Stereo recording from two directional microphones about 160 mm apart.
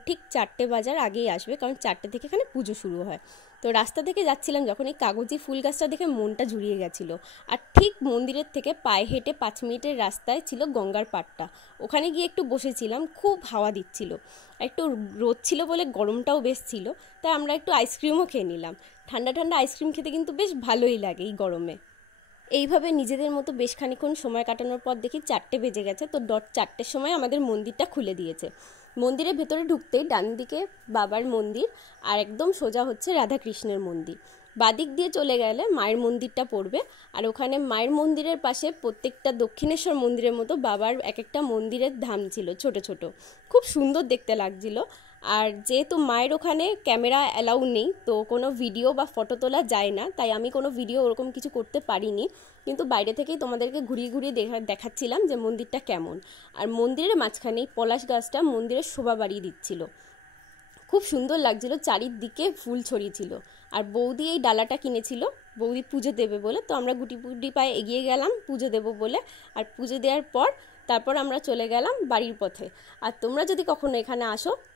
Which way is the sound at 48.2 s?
20° left (ahead or behind).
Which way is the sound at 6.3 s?
45° left (ahead or behind).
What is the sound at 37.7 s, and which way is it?
A woman's voice, 30° left (ahead or behind).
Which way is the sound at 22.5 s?
45° left (ahead or behind).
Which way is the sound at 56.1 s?
20° left (ahead or behind).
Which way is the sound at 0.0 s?
35° left (ahead or behind).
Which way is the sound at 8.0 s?
25° left (ahead or behind).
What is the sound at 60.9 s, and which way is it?
Speech, 25° left (ahead or behind).